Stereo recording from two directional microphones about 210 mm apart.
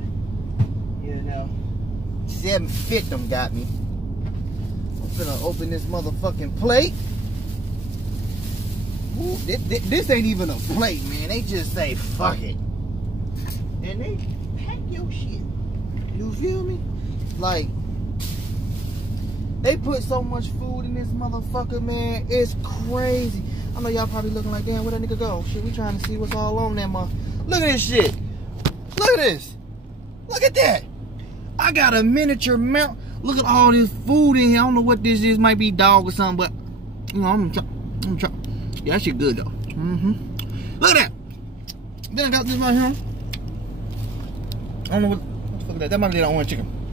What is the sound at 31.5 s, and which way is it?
A woman's voice, 45° right (ahead or behind).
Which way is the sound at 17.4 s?
20° left (ahead or behind).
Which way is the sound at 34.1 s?
50° right (ahead or behind).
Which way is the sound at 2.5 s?
15° left (ahead or behind).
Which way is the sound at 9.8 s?
15° left (ahead or behind).